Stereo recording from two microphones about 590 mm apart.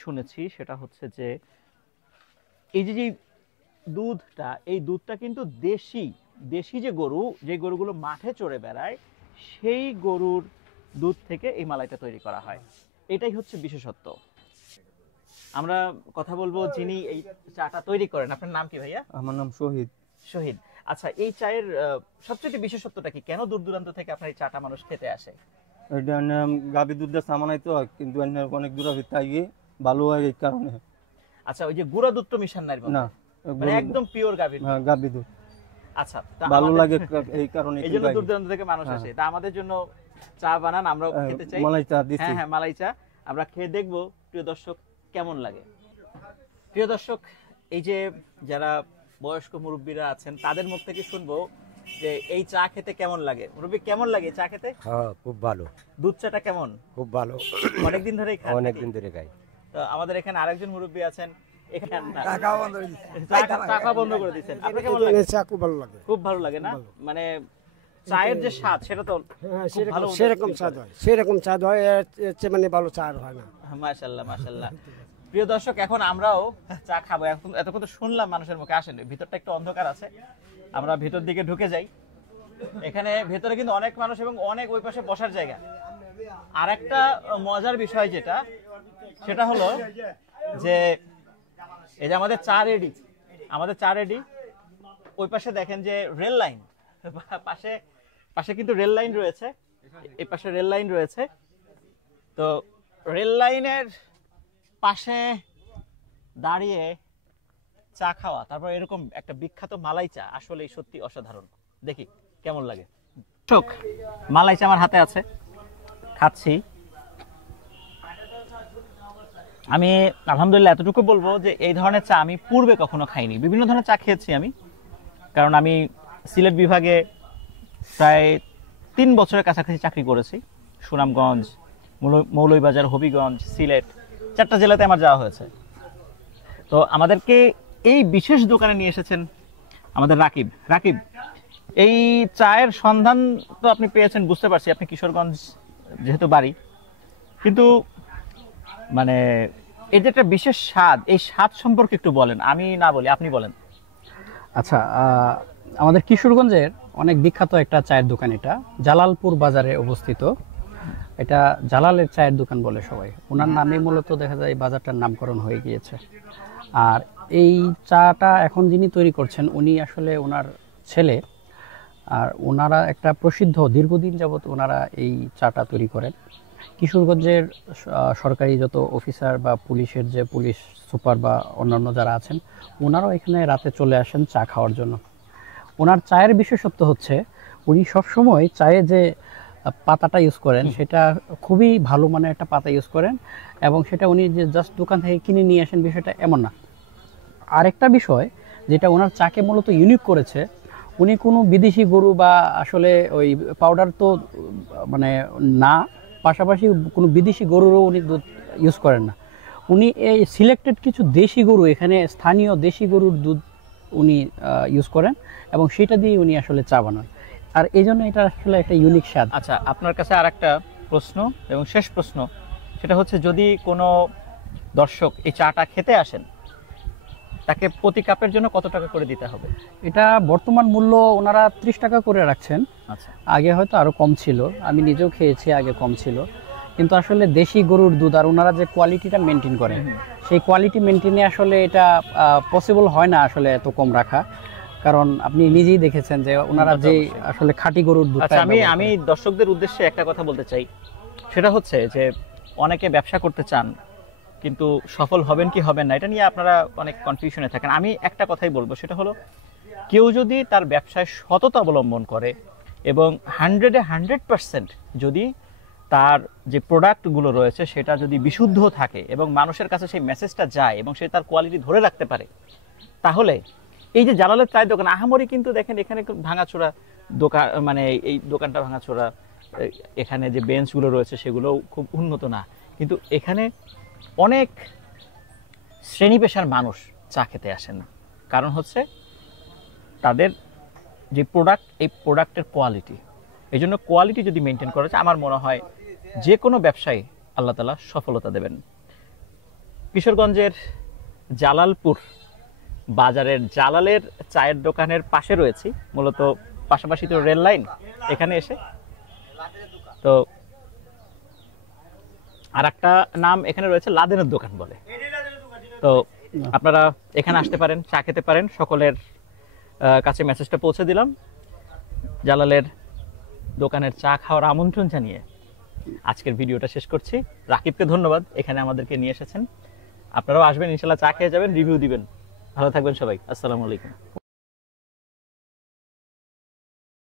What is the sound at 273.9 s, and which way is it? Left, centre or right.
Speech, left.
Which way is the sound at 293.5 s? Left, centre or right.
Left.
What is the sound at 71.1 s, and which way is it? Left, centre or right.
Speech, centre.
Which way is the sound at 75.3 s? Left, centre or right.
Left.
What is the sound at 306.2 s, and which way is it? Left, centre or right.
A man's voice, left.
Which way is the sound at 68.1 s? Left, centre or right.
Left.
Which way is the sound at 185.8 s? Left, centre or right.
Right.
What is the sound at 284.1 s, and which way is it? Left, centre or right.
Speech, left.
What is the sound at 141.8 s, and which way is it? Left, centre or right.
Speech, left.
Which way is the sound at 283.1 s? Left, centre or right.
Left.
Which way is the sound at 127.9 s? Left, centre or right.
Left.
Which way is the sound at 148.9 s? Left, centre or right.
Left.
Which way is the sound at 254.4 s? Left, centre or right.
Left.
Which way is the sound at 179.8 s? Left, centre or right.
Right.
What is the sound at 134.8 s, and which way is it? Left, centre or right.
A man's voice, left.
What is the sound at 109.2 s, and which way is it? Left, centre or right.
Speech, left.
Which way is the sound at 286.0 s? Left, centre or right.
Left.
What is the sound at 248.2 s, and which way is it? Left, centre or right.
Speech, left.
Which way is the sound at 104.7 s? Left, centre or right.
Left.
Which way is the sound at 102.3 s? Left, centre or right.
Left.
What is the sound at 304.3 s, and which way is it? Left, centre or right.
Speech, left.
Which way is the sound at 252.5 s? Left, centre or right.
Left.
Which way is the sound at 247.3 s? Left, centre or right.
Right.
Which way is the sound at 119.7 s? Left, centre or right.
Left.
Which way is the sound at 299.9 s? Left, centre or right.
Left.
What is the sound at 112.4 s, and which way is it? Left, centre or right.
A man's voice, left.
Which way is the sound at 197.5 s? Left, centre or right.
Right.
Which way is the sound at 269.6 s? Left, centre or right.
Left.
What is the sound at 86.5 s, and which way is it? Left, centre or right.
Speech, left.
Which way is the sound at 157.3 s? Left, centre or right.
Right.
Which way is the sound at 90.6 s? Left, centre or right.
Left.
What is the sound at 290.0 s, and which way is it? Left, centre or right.
Speech, left.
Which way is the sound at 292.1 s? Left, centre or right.
Left.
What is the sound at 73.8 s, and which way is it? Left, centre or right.
A man's voice, left.